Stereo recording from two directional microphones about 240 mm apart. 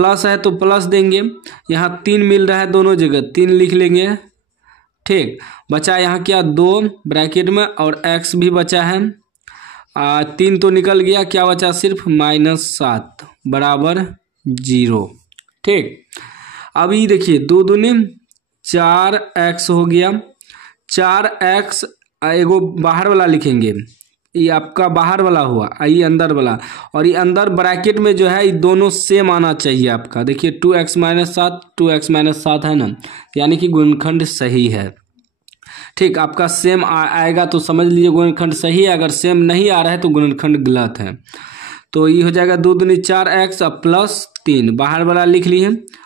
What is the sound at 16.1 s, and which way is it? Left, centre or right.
A man's voice, right.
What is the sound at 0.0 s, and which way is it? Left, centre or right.
A man's voice, right.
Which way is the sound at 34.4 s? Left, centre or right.
Right.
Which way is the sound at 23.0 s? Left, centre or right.
Right.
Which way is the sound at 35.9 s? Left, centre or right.
Right.